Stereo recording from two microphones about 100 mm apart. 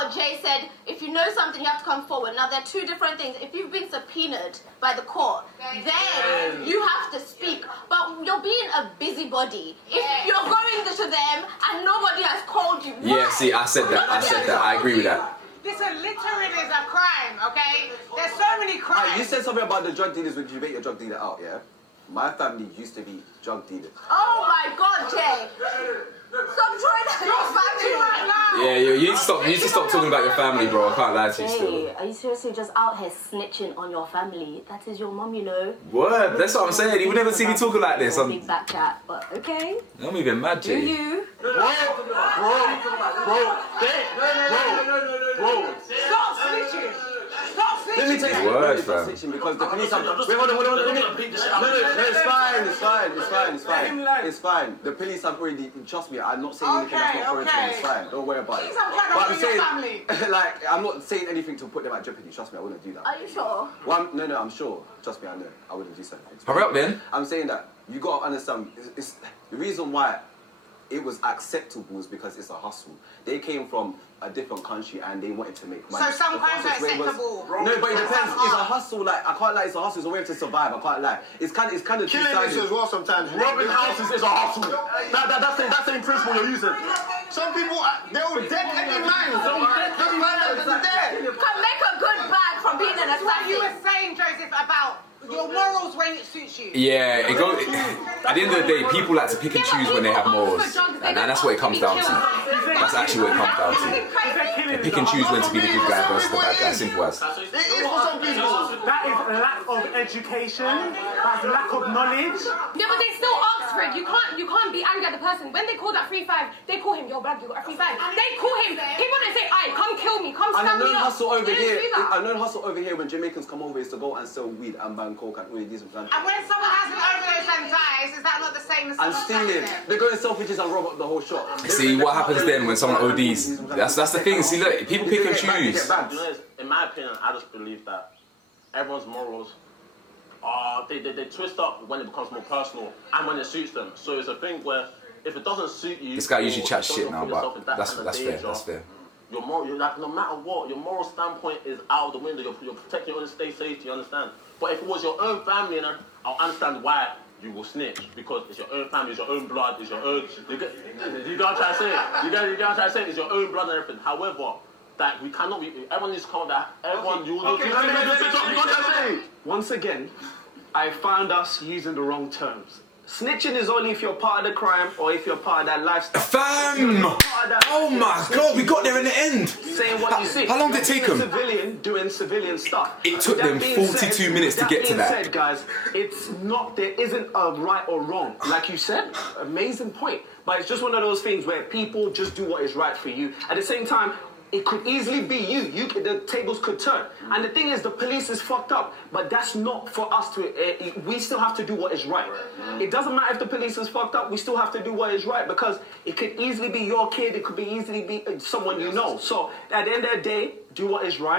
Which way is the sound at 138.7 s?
35° left (ahead or behind).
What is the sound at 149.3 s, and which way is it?
A man's voice, 35° left (ahead or behind).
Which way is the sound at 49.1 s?
35° left (ahead or behind).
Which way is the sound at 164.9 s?
35° left (ahead or behind).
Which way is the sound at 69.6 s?
35° left (ahead or behind).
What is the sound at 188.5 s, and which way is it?
Speech, 35° left (ahead or behind).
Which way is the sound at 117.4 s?
35° left (ahead or behind).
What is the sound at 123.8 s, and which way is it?
A man's voice, 35° left (ahead or behind).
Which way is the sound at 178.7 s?
5° right (ahead or behind).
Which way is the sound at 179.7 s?
35° left (ahead or behind).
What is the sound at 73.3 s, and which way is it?
Speech, 35° left (ahead or behind).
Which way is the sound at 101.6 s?
35° left (ahead or behind).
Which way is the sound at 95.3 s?
30° left (ahead or behind).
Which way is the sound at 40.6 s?
35° left (ahead or behind).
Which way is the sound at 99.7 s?
35° left (ahead or behind).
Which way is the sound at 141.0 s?
35° left (ahead or behind).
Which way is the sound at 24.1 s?
35° left (ahead or behind).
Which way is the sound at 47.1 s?
35° left (ahead or behind).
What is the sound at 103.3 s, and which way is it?
Speech, 35° left (ahead or behind).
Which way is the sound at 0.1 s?
35° left (ahead or behind).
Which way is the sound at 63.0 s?
30° left (ahead or behind).